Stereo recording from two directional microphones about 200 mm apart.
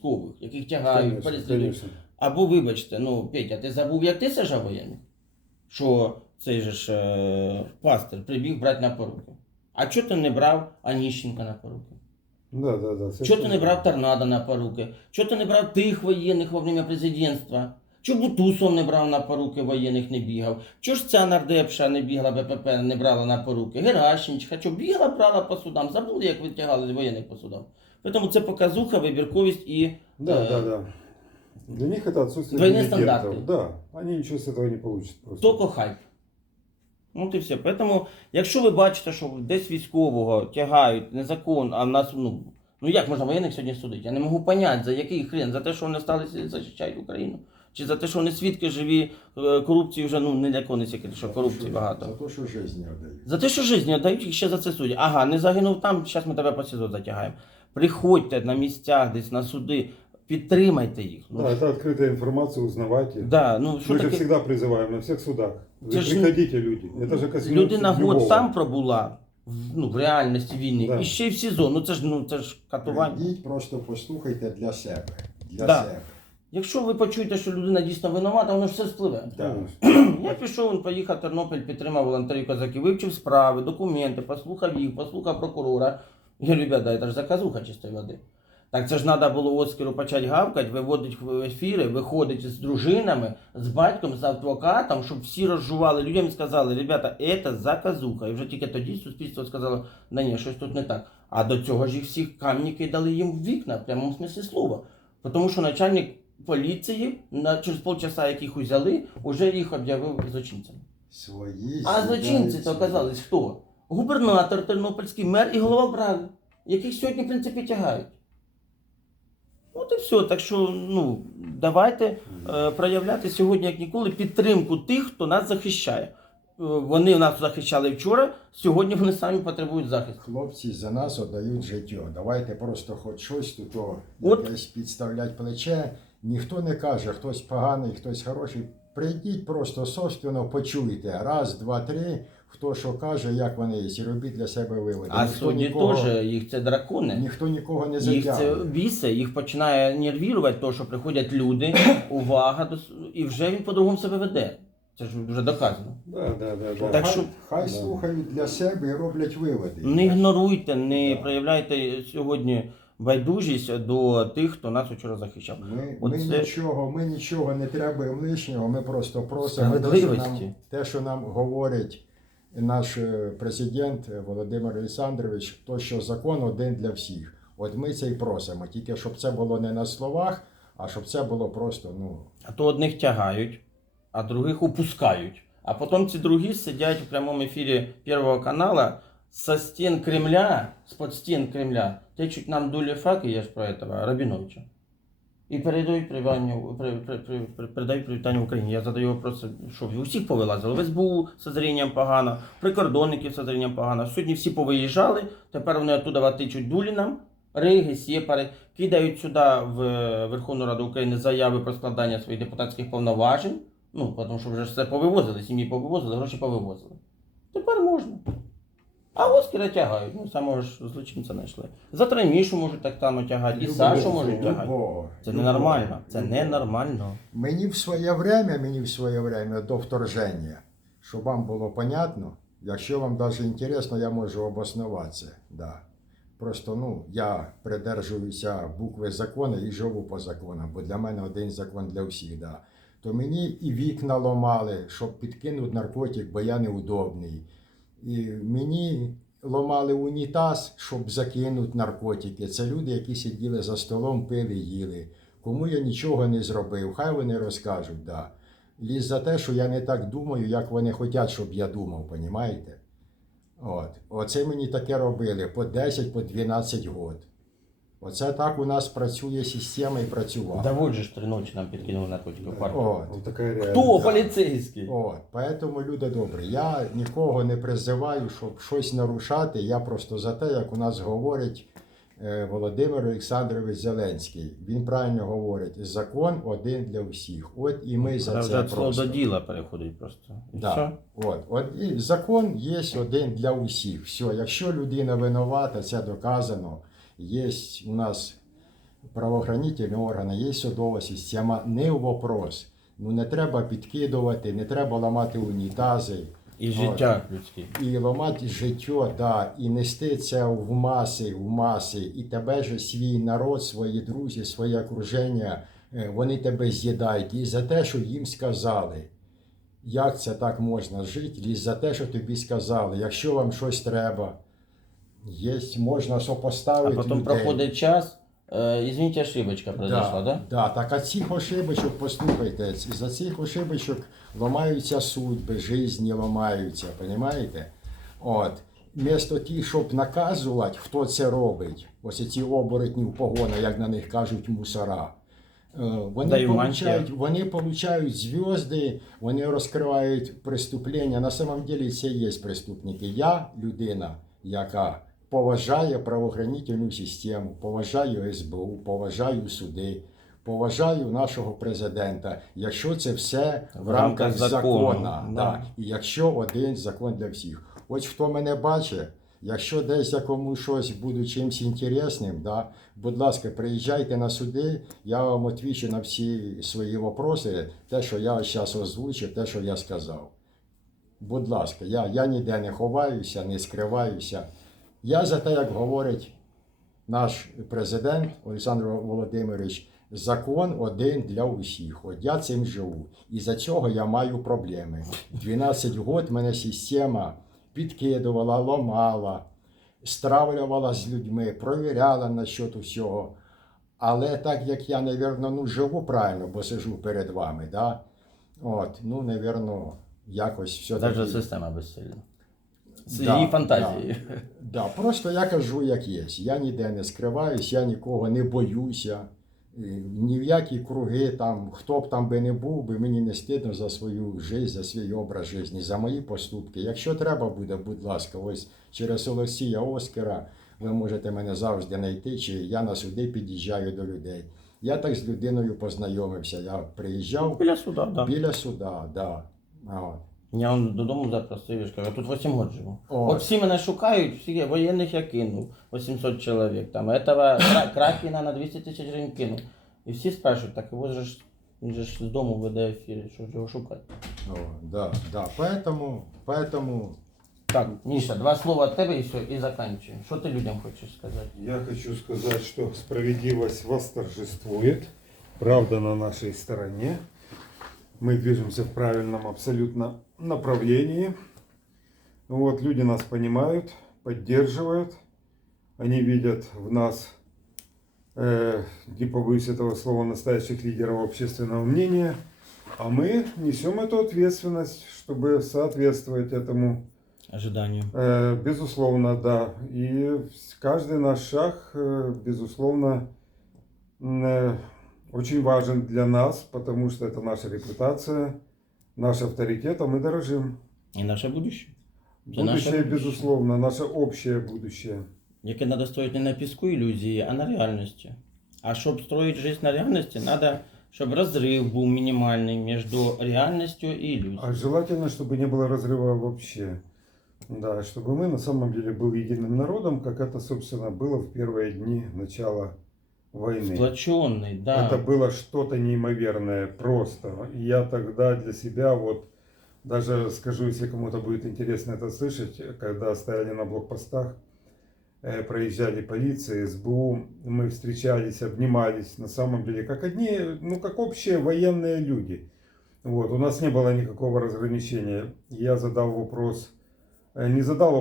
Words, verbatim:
військових, яких тягають, переслідують. Або, вибачте, ну, Петя, ти забув, як ти сажав воєнних? Що цей же ж е, пастир прибіг брати на поруки. А чого ти не брав Аніщенка на поруки? Да, да, да. Чого ти не брав Торнадо на поруки? Чого ти не брав тих воєнних во время президентства? Чого Бутусов не брав на поруки, воєнних не бігав? Чого ж ця нардепша не бігла, БПП не брала на поруки? Геращенчика, що бігла, брала по судам? Забули, як витягали воєнних по судам? Тому це показуха, вибірковість і... Да, е... да, да. Для них это отсутствие двойные стандарты. Да, они ничего с этого не получат. Просто. Только хайп. Ну і все. Тому, якщо ви бачите, що десь військового тягають незаконно, а в нас, ну, ну як можна воєнних сьогодні судити? Я не можу поняти, за який хрен, за те, що вони стали захищають Україну. Чи за те, що вони свідки живі корупції вже, ну, не для кого не секрет, що корупції багато. За те, що життя віддають. За те, що життя віддають, їх ще за це судять. Ага, не загинув там, зараз ми тебе по СІЗО затягаємо. Приходьте на місцях, десь на суди. Підтримайте їх. Ну, да, це відкрита інформація, узнавайте. Да, ну, Ми таке... же завжди призиваємо на всіх судах. Ви приходите, люди. Це ж людина год там пробула, ну, в реальності війни, да. І ще й в СІЗО. Ну це ж, ну, це ж катування. Прийдіть, просто послухайте для себе. Для да. себе. Якщо ви почуєте, що людина дійсно винувата, воно все спливе. Да. Я пішов, він поїхав в Тернопіль, підтримав волонтерів козаків, вивчив справи, документи, послухав їх, послухав прокурора. Я, ребята, це ж заказуха чистої води. Так це ж треба було Оскару почати гавкати, виводити в ефіри, виходити з дружинами, з батьком, з адвокатом, щоб всі розжували людям і сказали, ребята, це заказуха. І вже тільки тоді суспільство сказало, да ні, щось тут не так. А до цього ж їх всіх камні кидали їм в вікна, в прямому смислі слова. Тому що начальник поліції, через полчаса яких узяли, вже їх об'явив злочинцями. Свої а злочинці то оказались хто? Губернатор Тернопільський, мер і голова Браги, яких сьогодні, в принципі, тягають. От і все. Так що, ну, давайте е, проявляти сьогодні, як ніколи, підтримку тих, хто нас захищає. Е, вони нас захищали вчора, сьогодні вони самі потребують захисту. Хлопці за нас віддають життя. Давайте просто хоч щось тут якесь підставляти плече. Ніхто не каже, хтось поганий, хтось хороший. Прийдіть просто собственно, почуйте. Раз, два, три. Хто що каже, як вони є, і робіть для себе виводи. А сьогодні теж, їх це дракони. Ніхто нікого не затягує. Їх це біси, їх починає нервувати, то, що приходять люди, увага, і вже він по-другому себе веде. Це ж вже доказано. Да, да, да, да. Так, що, хай да. слухають для себе і роблять виводи. Не ігноруйте, не да. проявляйте сьогодні байдужість до тих, хто нас вчора захищав. Ми, ми, це... нічого, ми нічого не требуємо лишнього, ми просто просимо те, що нам, те, що нам говорять наш президент Володимир Олександрович, то, що закон один для всіх. От ми це і просимо, тільки щоб це було не на словах, а щоб це було просто, ну... А то одних тягають, а других упускають. А потім ці другі сидять в прямому ефірі Первого каналу со стін Кремля, з-під стін Кремля, течуть нам дулі факи, я ж про этого, Рабіновича. І передають привітання, при, при, при, при, передають привітання в Україні. Я задаю вопрос, що у всіх повилазило. В ес бе у з зрінням погано, прикордонників з зрінням погано. Сьогодні всі повиїжджали, тепер вони оттуда тичуть дулі нам, риги, сєпари, кидають сюди в Верховну Раду України заяви про складання своїх депутатських повноважень. Ну, тому що вже все повивозили, сім'ї повивозили, гроші повивозили. Тепер можна. А Оскара тягають, ну самого ж злочинця знайшли. Завтра Мішу можуть так само тягати, і Сашу можуть тягати. Це ненормально, це ненормально. Мені в своє время, мені в своє время до вторження, щоб вам було понятно, якщо вам навіть інтересно, я можу обоснувати це. Да. Просто, ну, я придержуюся букви закону і живу по законам, бо для мене один закон для всіх, да. То мені і вікна ламали, щоб підкинути наркотик, бо я неудобний. І мені ламали унітаз, щоб закинути наркотики. Це люди, які сиділи за столом, пили, їли. Кому я нічого не зробив, хай вони розкажуть, да. Ліз за те, що я не так думаю, як вони хочуть, щоб я думав, розумієте? От. Оце мені таке робили по десять, по дванадцять років. Оце так у нас працює система і працювала. Да вот же ж три ночі нам підкинули наркотики в парку. Хто поліцейський? От, поэтому, люди добрі, я нікого не призиваю, щоб щось нарушати, я просто за те, як у нас говорять, Володимир Олександрович Зеленський. Він правильно говорить, закон один для всіх. От і ми за це просто. Слово до діла переходить просто. І да. Все? От, от, і закон є один для всіх. Все, якщо людина винувата, це доказано. Є у нас правоохоронні органи, є судова система, не в вопрос. Ну не треба підкидувати, не треба ламати унітази. І життя людське. І ламати життя, да, і нести це в маси, в маси. І тебе ж свій народ, свої друзі, своє окруження, вони тебе з'їдають. І за те, що їм сказали, як це так можна жити, і за те, що тобі сказали, якщо вам щось треба, є, можна сопоставити людей. А потім людей. Проходить час, извините, ошибочка произошла, да? Да, так, а цих ошибочок, послухайте, за цих ошибочок ламаються судьби, житті ламаються, розумієте? От, вместо ті, щоб наказувати, хто це робить, ось ці оборотні в погонах, як на них кажуть, мусора, вони получають, вони получають зв'язки, вони розкривають преступлення, на самом деле це є преступники. Я людина, яка поважаю правоохоронну систему, поважаю ес бе у, поважаю суди, поважаю нашого президента, якщо це все в, в рамках закону. Да. Да. І якщо один закон для всіх. Ось хто мене бачить, якщо десь якомусь щось буде чимось інтересним, да, будь ласка, приїжджайте на суди, я вам відповідаю на всі свої питання, те, що я зараз озвучив, те, що я сказав. Будь ласка, я, я ніде не ховаюся, не скриваюся. Я за те, як говорить наш президент Олександр Володимирович, закон один для усіх. От я цим живу. І за цього я маю проблеми. дванадцять років мене система підкидувала, ламала, стравлювала з людьми, провіряла насчет усього. Але так як я, мабуть, ну, живу правильно, бо сижу перед вами, да? От, ну, мабуть, якось все-таки... Навіть система безсильна. З да, її фантазії. Да, да. Просто я кажу, як є. Я ніде не скриваюсь, я нікого не боюся. Ні в які круги, там, хто б там би не був, би, мені не стидно за свою життя, за свій образ життя, за мої поступки. Якщо треба буде, будь ласка, ось через Олексія Оскара ви можете мене завжди знайти, чи я на суди під'їжджаю до людей. Я так з людиною познайомився, я приїжджав біля суда, да. Біля суда, да. От. Я вам додому запросив, я кажу, тут вісім років живу. О. От всі мене шукають, всі воєнних я кинув, вісімсот чоловік. Там, этого Кракена на двісті тисяч гривень кинув. І всі спрашують, так його ж, він же ж з дому веде ефір, що ж його шукати. О, да, да, поэтому, поэтому... Так, Миша, два слова от тебе и все, и заканчиваем. Что ты людям хочешь сказать? Я хочу сказать, что справедливость восторжествует, правда на нашей стороне. Мы движемся в правильном абсолютно направлении. Вот, люди нас понимают, поддерживают. Они видят в нас, э, не побоюсь этого слова, настоящих лидеров общественного мнения. А мы несем эту ответственность, чтобы соответствовать этому ожиданию. Э, безусловно, да. И каждый наш шаг, э, безусловно, э, очень важен для нас, потому что это наша репутация, наш авторитет, а мы дорожим. И наше будущее. Будущее, наше безусловно, наше общее будущее. Яке надо строить не на песку иллюзии, а на реальности. А чтобы строить жизнь на реальности, надо, чтобы разрыв был минимальный между реальностью и иллюзией. А желательно, чтобы не было разрыва вообще. Да, чтобы мы на самом деле были единым народом, как это, собственно, было в первые дни начала войны. Сплоченный, да. Это было что-то неимоверное просто. И я тогда для себя, вот, даже скажу, если кому-то будет интересно это слышать, когда стояли на блокпостах, э, проезжали полиция, эс бэ у, мы встречались, обнимались, на самом деле, как одни, ну, как общие военные люди. Вот, у нас не было никакого разграничения. Я задал вопрос, не задал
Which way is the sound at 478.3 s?
15° right (ahead or behind).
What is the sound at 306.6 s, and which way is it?
Speech, 5° left (ahead or behind).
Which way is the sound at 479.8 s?
15° right (ahead or behind).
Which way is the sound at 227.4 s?
20° right (ahead or behind).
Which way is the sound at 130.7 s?
25° right (ahead or behind).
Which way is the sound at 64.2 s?
50° right (ahead or behind).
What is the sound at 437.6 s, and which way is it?
Speech, 10° left (ahead or behind).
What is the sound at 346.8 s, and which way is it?
Speech, 25° right (ahead or behind).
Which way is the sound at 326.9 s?
5° left (ahead or behind).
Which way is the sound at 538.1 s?
20° right (ahead or behind).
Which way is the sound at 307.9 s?
20° right (ahead or behind).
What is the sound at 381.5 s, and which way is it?
Speech, 25° right (ahead or behind).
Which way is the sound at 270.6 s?
10° left (ahead or behind).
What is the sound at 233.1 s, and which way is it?
Speech, 20° right (ahead or behind).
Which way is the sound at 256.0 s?
25° right (ahead or behind).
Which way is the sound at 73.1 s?
35° right (ahead or behind).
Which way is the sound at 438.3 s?
25° right (ahead or behind).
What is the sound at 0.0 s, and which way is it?
Speech, 35° left (ahead or behind).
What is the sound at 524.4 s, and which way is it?
Speech, 40° left (ahead or behind).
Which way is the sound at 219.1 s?
10° left (ahead or behind).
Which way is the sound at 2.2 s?
40° left (ahead or behind).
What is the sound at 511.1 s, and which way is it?
Speech, 40° left (ahead or behind).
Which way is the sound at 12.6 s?
20° right (ahead or behind).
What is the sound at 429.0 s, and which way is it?
Speech, 25° right (ahead or behind).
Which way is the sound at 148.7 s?
10° left (ahead or behind).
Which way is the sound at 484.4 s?
15° right (ahead or behind).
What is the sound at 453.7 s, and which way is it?
Speech, 15° left (ahead or behind).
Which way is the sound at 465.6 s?
30° right (ahead or behind).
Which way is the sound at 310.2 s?
25° right (ahead or behind).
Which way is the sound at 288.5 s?
10° left (ahead or behind).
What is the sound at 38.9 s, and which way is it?
Speech, 50° left (ahead or behind).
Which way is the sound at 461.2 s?
15° left (ahead or behind).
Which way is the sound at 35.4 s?
35° left (ahead or behind).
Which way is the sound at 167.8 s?
25° right (ahead or behind).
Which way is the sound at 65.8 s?
Centre (ahead or behind).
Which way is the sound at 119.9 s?
15° left (ahead or behind).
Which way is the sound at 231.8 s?
20° right (ahead or behind).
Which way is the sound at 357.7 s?
25° right (ahead or behind).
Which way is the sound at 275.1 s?
20° right (ahead or behind).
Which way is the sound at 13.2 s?
35° left (ahead or behind).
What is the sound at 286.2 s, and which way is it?
Speech, 25° right (ahead or behind).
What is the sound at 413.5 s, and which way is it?
Speech, 5° left (ahead or behind).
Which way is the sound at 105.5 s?
15° left (ahead or behind).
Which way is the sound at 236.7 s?
15° right (ahead or behind).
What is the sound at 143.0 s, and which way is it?
Speech, 25° right (ahead or behind).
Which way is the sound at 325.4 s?
25° right (ahead or behind).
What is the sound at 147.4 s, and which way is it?
Speech, 25° right (ahead or behind).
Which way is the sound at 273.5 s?
10° left (ahead or behind).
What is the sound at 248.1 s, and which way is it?
Speech, 20° right (ahead or behind).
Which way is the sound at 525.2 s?
20° right (ahead or behind).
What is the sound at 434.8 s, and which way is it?
Speech, 25° right (ahead or behind).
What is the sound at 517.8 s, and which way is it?
A man's voice, 20° right (ahead or behind).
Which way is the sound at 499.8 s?
15° right (ahead or behind).